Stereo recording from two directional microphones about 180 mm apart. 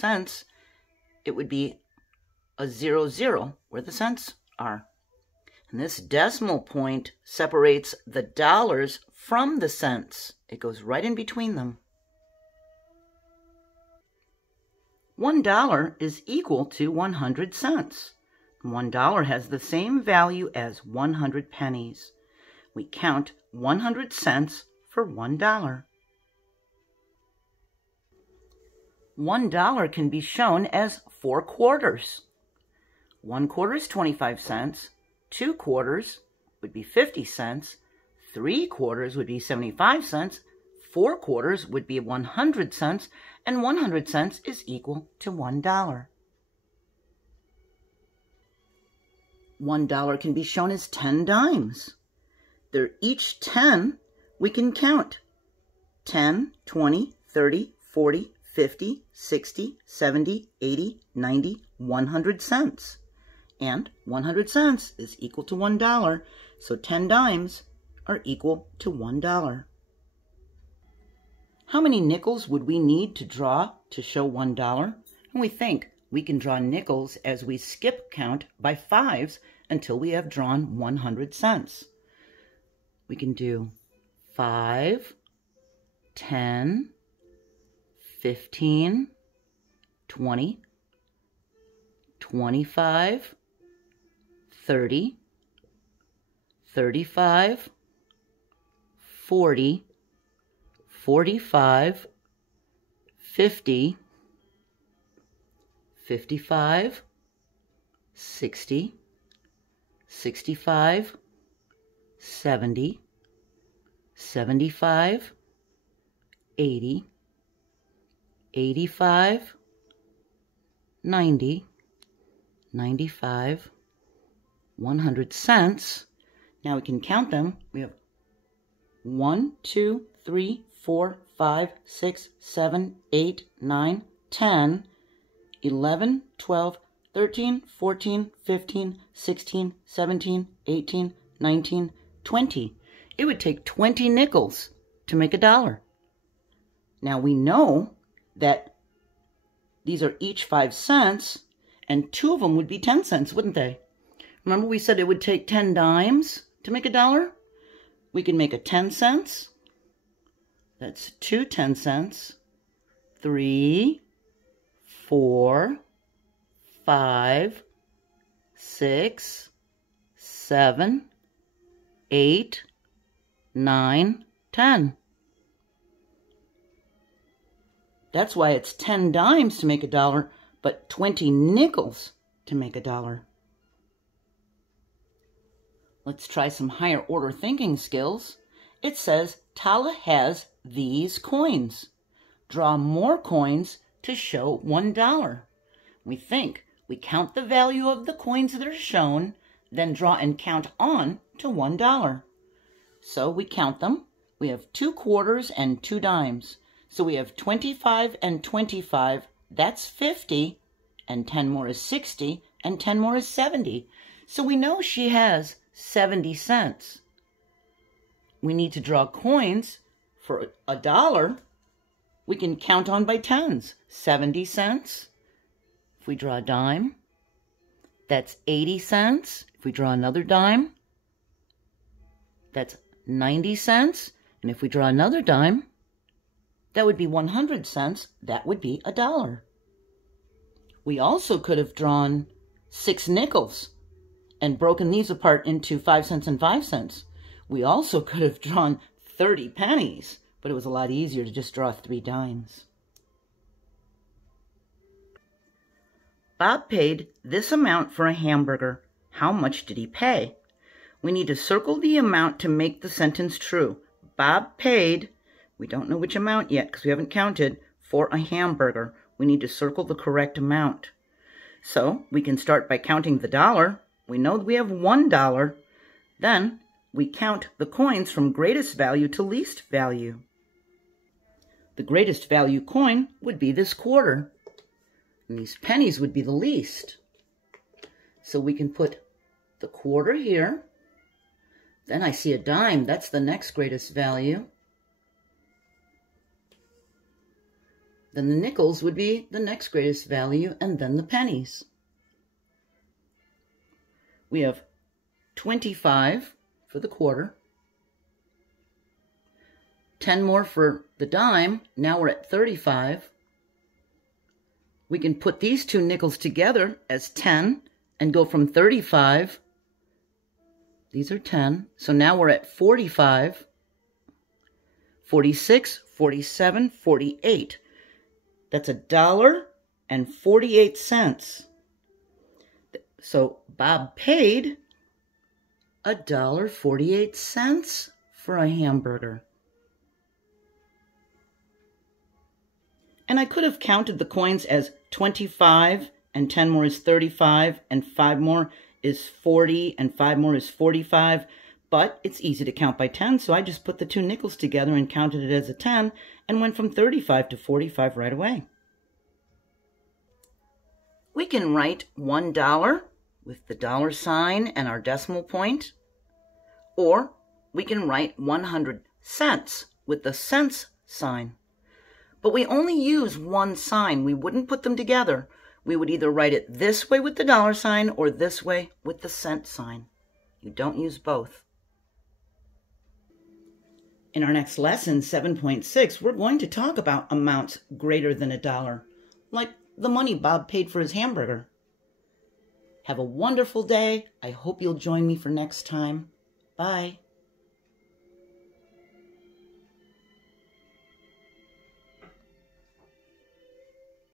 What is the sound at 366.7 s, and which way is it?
Speech, 5° left (ahead or behind).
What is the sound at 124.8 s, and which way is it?
Speech, 60° right (ahead or behind).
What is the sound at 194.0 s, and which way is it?
Speech, 50° right (ahead or behind).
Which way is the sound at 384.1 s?
40° left (ahead or behind).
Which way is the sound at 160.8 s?
45° right (ahead or behind).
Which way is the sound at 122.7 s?
55° right (ahead or behind).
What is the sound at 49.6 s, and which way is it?
Speech, 20° right (ahead or behind).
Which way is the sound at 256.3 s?
5° right (ahead or behind).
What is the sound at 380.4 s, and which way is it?
Speech, 5° right (ahead or behind).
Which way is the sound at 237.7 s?
25° right (ahead or behind).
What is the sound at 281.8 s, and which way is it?
Speech, 35° right (ahead or behind).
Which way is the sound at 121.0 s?
60° right (ahead or behind).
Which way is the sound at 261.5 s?
5° right (ahead or behind).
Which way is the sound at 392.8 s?
30° left (ahead or behind).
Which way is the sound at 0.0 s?
5° left (ahead or behind).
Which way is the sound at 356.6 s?
40° right (ahead or behind).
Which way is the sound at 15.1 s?
5° right (ahead or behind).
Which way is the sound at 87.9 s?
55° right (ahead or behind).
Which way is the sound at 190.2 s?
30° right (ahead or behind).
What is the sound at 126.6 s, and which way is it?
Speech, 35° right (ahead or behind).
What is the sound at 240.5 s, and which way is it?
Speech, 40° right (ahead or behind).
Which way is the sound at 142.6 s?
45° right (ahead or behind).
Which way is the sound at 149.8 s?
25° right (ahead or behind).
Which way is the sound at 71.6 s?
30° right (ahead or behind).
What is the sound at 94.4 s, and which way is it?
Music, 55° right (ahead or behind).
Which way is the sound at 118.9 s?
55° right (ahead or behind).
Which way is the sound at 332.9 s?
50° right (ahead or behind).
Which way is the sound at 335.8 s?
65° right (ahead or behind).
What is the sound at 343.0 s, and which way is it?
Speech, 40° right (ahead or behind).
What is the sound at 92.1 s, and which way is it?
Speech, 60° right (ahead or behind).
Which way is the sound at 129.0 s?
30° right (ahead or behind).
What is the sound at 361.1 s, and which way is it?
Speech, centre (ahead or behind).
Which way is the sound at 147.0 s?
25° right (ahead or behind).